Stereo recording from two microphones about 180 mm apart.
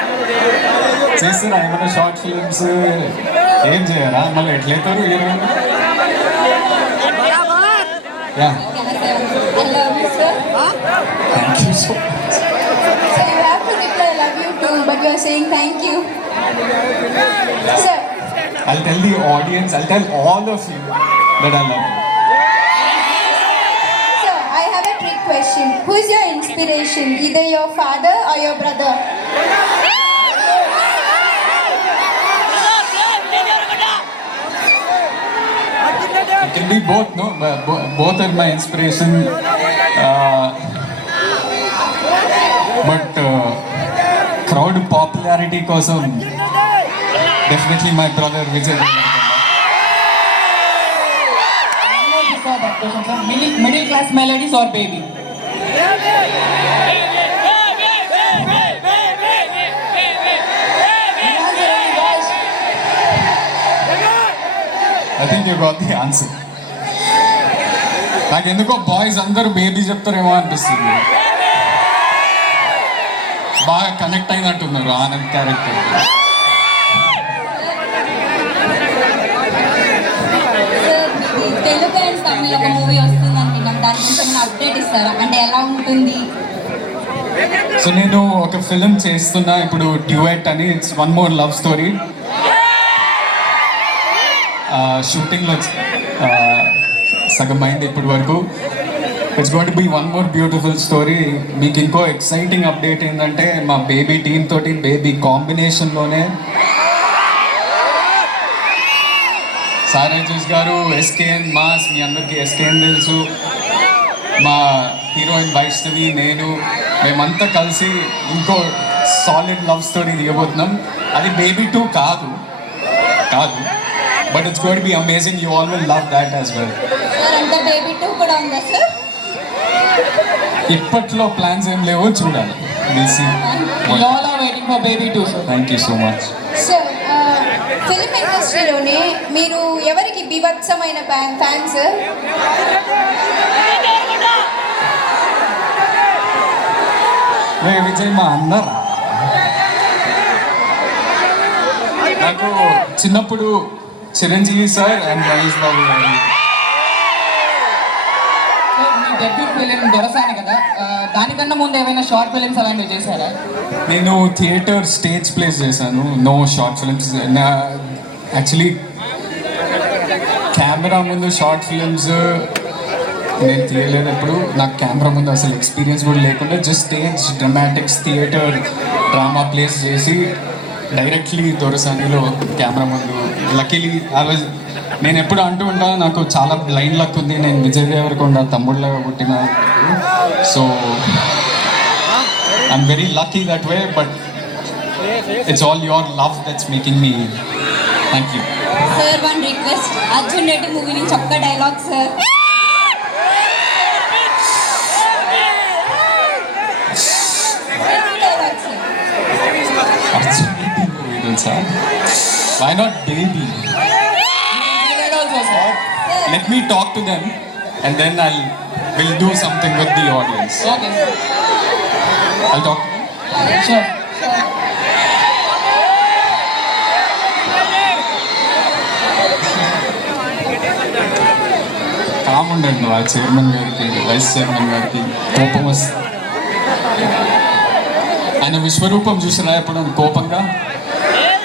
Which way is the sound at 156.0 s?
35° left (ahead or behind).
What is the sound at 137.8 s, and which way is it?
Speech, 30° right (ahead or behind).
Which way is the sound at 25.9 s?
25° right (ahead or behind).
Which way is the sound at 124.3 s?
25° right (ahead or behind).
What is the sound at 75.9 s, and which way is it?
Crowd, 40° left (ahead or behind).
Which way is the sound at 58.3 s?
40° right (ahead or behind).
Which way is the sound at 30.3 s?
40° right (ahead or behind).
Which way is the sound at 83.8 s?
30° right (ahead or behind).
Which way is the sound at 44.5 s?
25° right (ahead or behind).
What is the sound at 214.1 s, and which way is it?
Crowd, 30° left (ahead or behind).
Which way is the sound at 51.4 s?
30° left (ahead or behind).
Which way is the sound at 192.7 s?
25° right (ahead or behind).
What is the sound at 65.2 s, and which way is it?
Speech, 25° right (ahead or behind).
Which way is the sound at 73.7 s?
25° right (ahead or behind).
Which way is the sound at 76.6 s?
30° left (ahead or behind).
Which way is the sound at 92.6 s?
35° left (ahead or behind).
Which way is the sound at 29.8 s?
30° left (ahead or behind).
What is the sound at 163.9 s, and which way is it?
Speech, 30° right (ahead or behind).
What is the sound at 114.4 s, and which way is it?
A man's voice, 25° right (ahead or behind).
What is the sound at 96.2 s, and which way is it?
Speech, 10° right (ahead or behind).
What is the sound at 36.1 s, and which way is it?
A man's voice, 25° right (ahead or behind).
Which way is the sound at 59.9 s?
30° left (ahead or behind).